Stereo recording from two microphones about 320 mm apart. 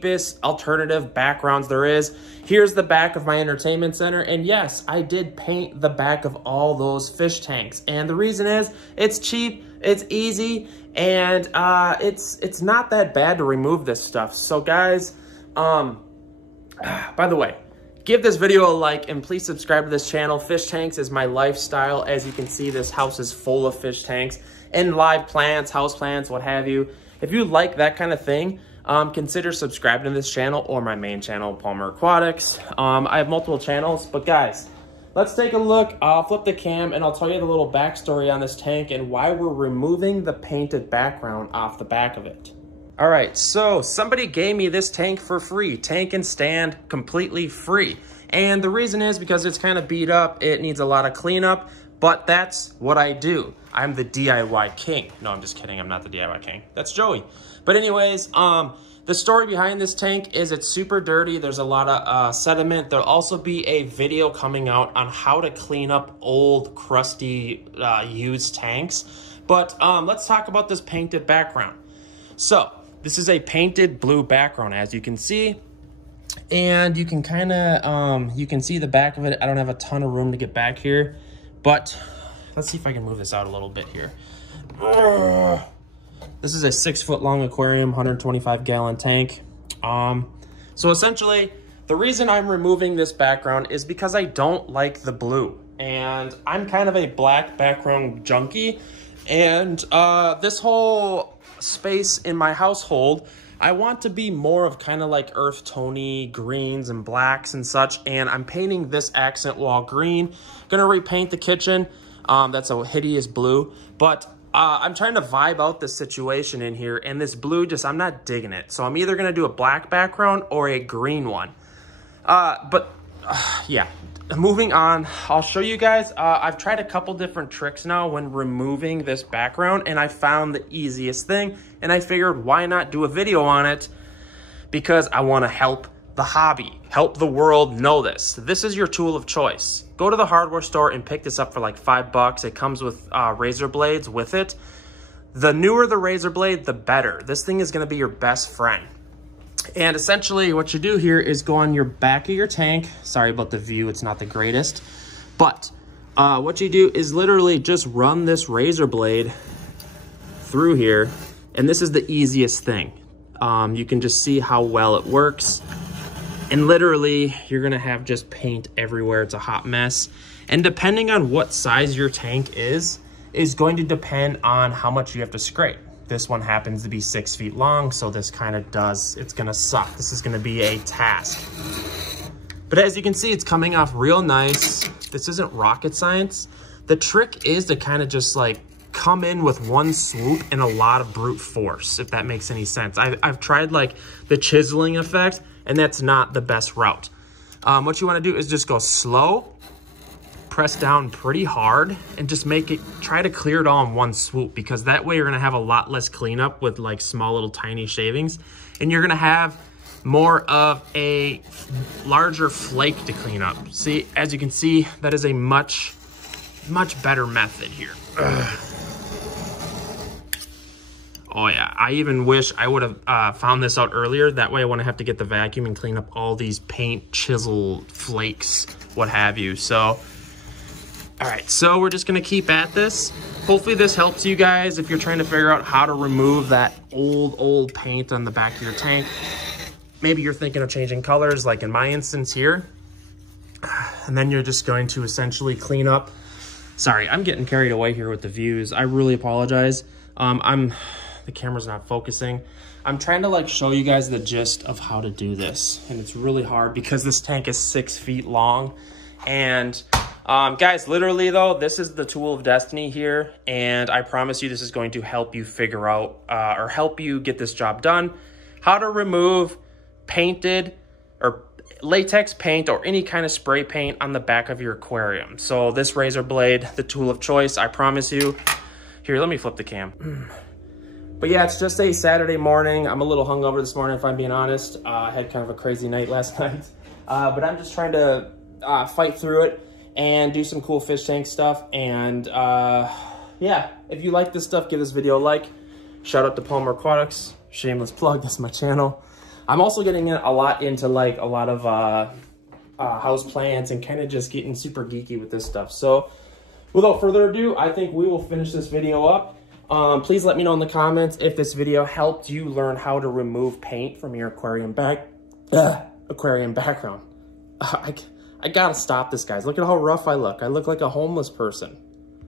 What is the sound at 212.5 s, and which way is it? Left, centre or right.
Speech, centre.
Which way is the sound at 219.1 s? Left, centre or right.
Centre.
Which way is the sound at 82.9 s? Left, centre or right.
Right.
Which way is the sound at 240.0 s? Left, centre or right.
Centre.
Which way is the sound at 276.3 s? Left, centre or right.
Centre.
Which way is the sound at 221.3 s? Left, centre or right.
Centre.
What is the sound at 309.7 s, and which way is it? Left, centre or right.
Speech, centre.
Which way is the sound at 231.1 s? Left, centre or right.
Centre.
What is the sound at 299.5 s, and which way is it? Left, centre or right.
Speech, centre.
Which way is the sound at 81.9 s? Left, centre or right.
Right.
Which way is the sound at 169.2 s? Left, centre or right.
Centre.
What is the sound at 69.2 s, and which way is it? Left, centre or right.
Speech, right.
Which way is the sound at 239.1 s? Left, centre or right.
Centre.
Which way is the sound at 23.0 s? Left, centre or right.
Centre.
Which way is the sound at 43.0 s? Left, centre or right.
Centre.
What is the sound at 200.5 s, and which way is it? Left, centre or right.
Speech, centre.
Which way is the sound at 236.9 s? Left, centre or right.
Right.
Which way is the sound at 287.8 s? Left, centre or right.
Centre.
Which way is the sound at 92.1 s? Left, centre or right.
Centre.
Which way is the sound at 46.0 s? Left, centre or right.
Centre.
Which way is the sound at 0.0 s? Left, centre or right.
Centre.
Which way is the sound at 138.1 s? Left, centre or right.
Centre.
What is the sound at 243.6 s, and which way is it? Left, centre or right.
Speech, centre.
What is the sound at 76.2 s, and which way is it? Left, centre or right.
Speech, centre.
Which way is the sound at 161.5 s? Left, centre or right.
Centre.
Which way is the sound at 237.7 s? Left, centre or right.
Centre.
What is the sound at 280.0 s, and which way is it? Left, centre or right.
Speech, centre.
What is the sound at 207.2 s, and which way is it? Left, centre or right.
Speech, centre.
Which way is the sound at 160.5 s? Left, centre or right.
Centre.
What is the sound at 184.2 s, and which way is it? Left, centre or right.
Speech, centre.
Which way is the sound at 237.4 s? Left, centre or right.
Right.